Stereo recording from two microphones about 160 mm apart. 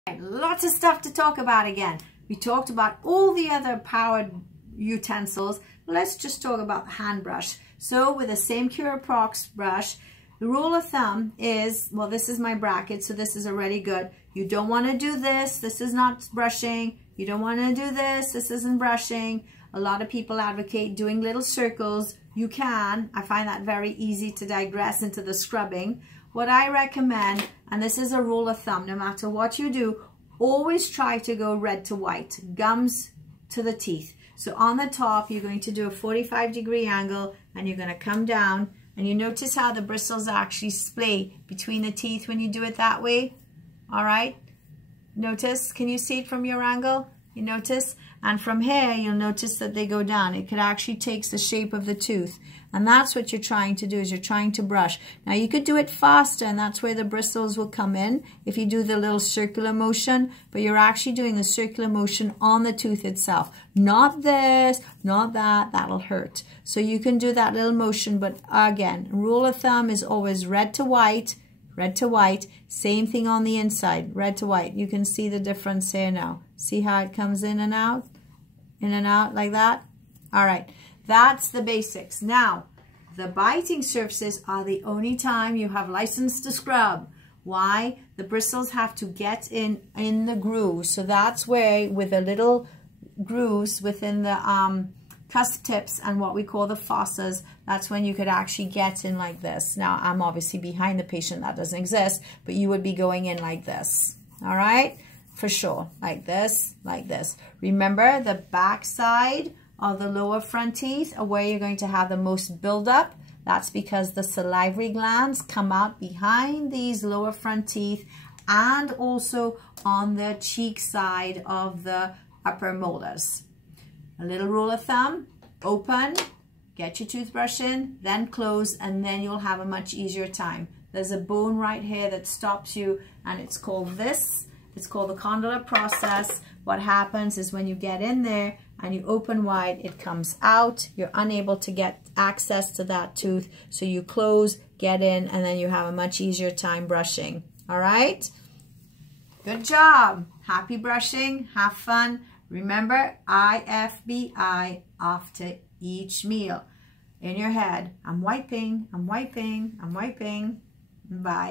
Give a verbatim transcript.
Lots of stuff to talk about again. We talked about all the other powered utensils. Let's just talk about the hand brush. So with the same Curaprox brush, the rule of thumb is, well, this is my bracket, so this is already good. You don't want to do this. This is not brushing. You don't want to do this. This isn't brushing. A lot of people advocate doing little circles. You can. I find that very easy to digress into the scrubbing. What I recommend, and this is a rule of thumb, no matter what you do, always try to go red to white, gums to the teeth. So on the top, you're going to do a forty-five degree angle, and you're going to come down, and you notice how the bristles actually splay between the teeth when you do it that way. All right, notice, can you see it from your angle? You notice? And from here, you'll notice that they go down. It could actually takes the shape of the tooth. And that's what you're trying to do, is you're trying to brush. Now, you could do it faster, and that's where the bristles will come in if you do the little circular motion. But you're actually doing the circular motion on the tooth itself. Not this, not that. That'll hurt. So you can do that little motion. But again, rule of thumb is always red to white, red to white. Same thing on the inside, red to white. You can see the difference here now. See how it comes in and out? In and out like that? All right. That's the basics. Now, the biting surfaces are the only time you have license to scrub. Why? The bristles have to get in in the grooves. So that's where, with the little grooves within the um, cusp tips and what we call the fossas, that's when you could actually get in like this. Now, I'm obviously behind the patient. That doesn't exist, but you would be going in like this. All right? For sure. Like this, like this. Remember, the back side of the lower front teeth are where you're going to have the most buildup. That's because the salivary glands come out behind these lower front teeth and also on the cheek side of the upper molars. A little rule of thumb, open, get your toothbrush in, then close, and then you'll have a much easier time. There's a bone right here that stops you, and it's called this. It's called the condylar process. What happens is when you get in there and you open wide, it comes out. You're unable to get access to that tooth. So you close, get in, and then you have a much easier time brushing. All right? Good job. Happy brushing. Have fun. Remember, I F B I after each meal. In your head, I'm wiping, I'm wiping, I'm wiping. Bye.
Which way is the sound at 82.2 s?
15° left (ahead or behind).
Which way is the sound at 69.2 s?
35° left (ahead or behind).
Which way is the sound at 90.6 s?
35° left (ahead or behind).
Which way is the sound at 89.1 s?
15° left (ahead or behind).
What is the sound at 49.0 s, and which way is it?
A woman's voice, 15° left (ahead or behind).